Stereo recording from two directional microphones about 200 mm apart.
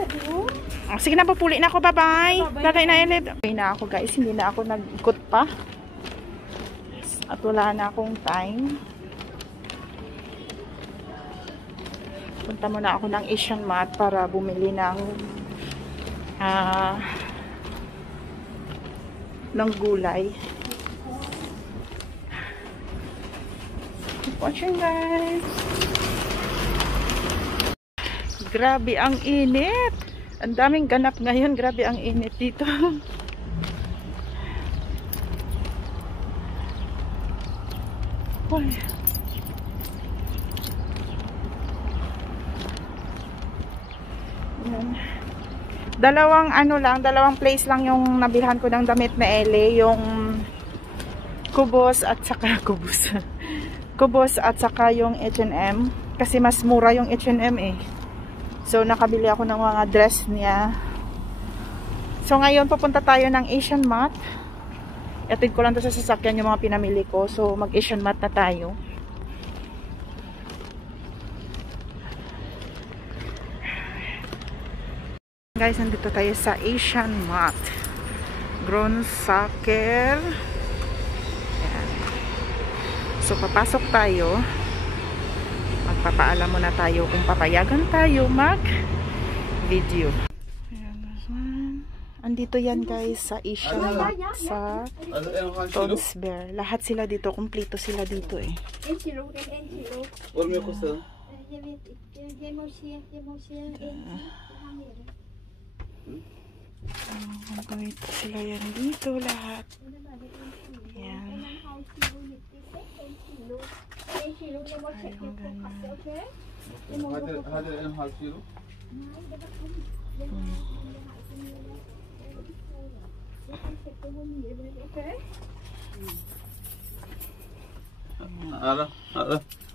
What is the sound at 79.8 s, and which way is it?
Speech, 15° left (ahead or behind).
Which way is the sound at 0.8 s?
Centre (ahead or behind).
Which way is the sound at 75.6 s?
15° right (ahead or behind).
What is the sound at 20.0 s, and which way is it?
Speech, centre (ahead or behind).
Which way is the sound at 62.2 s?
5° right (ahead or behind).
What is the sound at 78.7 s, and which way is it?
Speech, 5° left (ahead or behind).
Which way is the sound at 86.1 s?
5° left (ahead or behind).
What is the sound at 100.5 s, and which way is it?
A woman's voice, 25° right (ahead or behind).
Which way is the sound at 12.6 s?
Centre (ahead or behind).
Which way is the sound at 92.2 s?
15° right (ahead or behind).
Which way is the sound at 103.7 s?
25° right (ahead or behind).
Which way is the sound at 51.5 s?
Centre (ahead or behind).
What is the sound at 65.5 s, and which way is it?
Speech, centre (ahead or behind).